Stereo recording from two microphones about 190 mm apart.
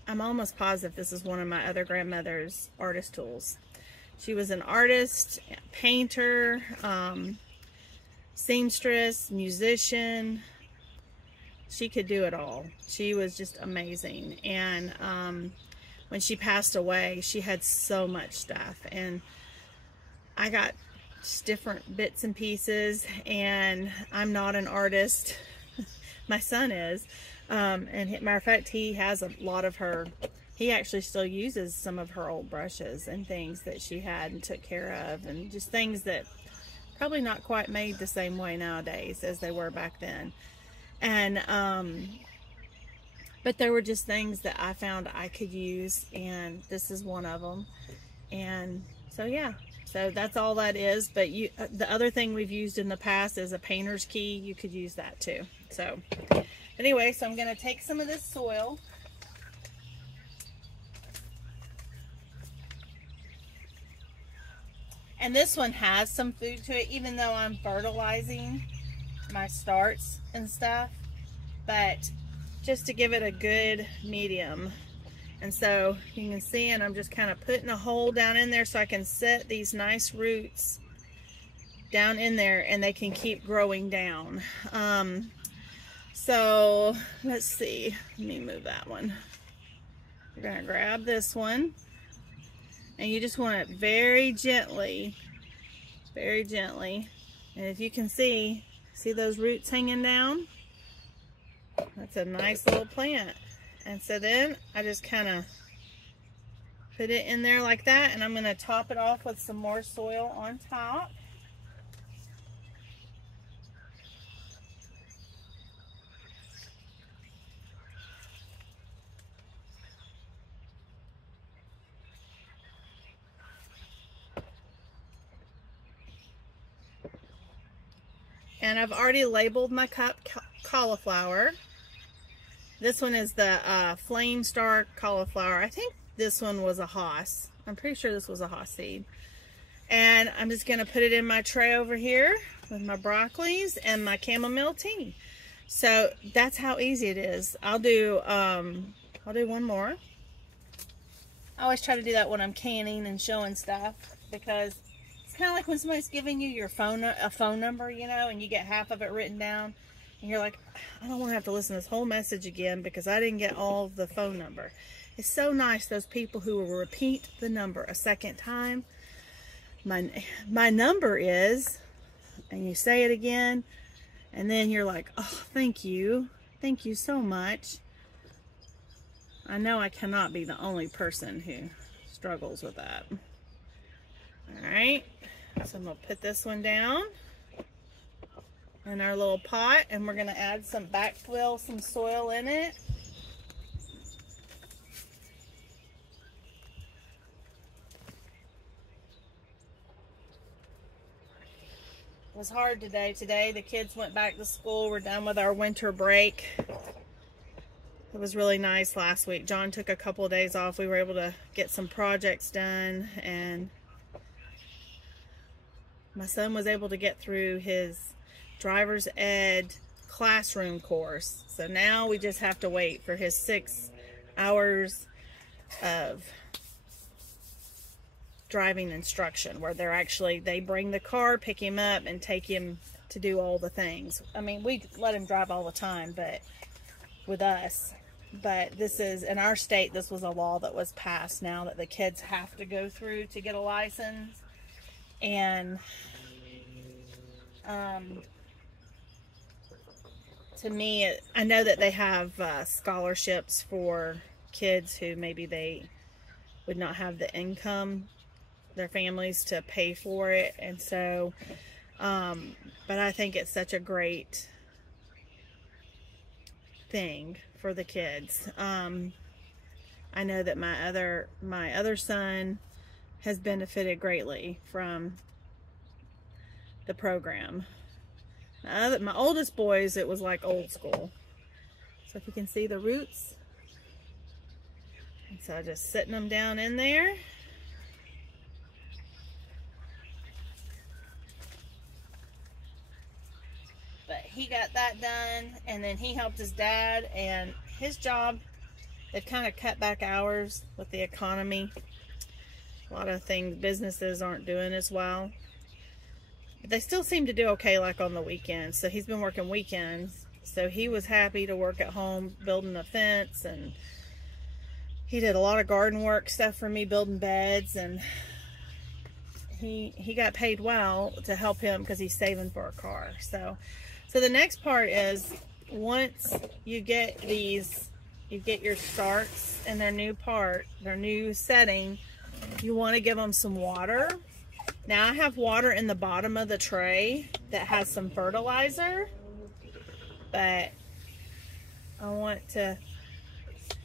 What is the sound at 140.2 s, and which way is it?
A woman's voice, 5° right (ahead or behind).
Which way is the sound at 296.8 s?
55° left (ahead or behind).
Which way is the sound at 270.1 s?
Centre (ahead or behind).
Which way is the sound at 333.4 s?
5° right (ahead or behind).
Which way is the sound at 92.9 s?
Centre (ahead or behind).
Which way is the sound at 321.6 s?
10° right (ahead or behind).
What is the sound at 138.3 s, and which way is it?
Speech, 5° right (ahead or behind).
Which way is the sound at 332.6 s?
15° right (ahead or behind).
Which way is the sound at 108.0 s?
5° right (ahead or behind).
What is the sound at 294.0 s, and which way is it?
Speech, 50° left (ahead or behind).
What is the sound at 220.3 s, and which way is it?
Speech, 5° right (ahead or behind).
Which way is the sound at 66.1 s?
5° left (ahead or behind).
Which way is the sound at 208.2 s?
35° left (ahead or behind).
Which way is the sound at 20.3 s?
Centre (ahead or behind).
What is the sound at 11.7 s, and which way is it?
Speech, centre (ahead or behind).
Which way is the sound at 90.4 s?
10° left (ahead or behind).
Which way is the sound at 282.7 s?
15° right (ahead or behind).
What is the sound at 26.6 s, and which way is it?
Speech, 5° right (ahead or behind).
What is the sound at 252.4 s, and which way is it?
Speech, 5° right (ahead or behind).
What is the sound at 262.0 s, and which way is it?
Speech, 5° right (ahead or behind).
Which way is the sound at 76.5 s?
10° right (ahead or behind).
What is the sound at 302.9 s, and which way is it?
Speech, 5° right (ahead or behind).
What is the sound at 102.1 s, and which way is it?
Speech, 10° right (ahead or behind).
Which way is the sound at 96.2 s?
Centre (ahead or behind).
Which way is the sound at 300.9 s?
10° right (ahead or behind).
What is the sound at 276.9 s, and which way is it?
Speech, centre (ahead or behind).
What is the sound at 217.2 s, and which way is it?
Speech, 35° left (ahead or behind).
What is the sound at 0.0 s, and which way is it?
Speech, 5° right (ahead or behind).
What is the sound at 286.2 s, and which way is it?
Speech, centre (ahead or behind).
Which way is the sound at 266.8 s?
Centre (ahead or behind).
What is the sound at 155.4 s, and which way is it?
Speech, 45° left (ahead or behind).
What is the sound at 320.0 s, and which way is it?
Speech, centre (ahead or behind).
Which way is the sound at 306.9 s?
5° right (ahead or behind).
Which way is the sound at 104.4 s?
5° right (ahead or behind).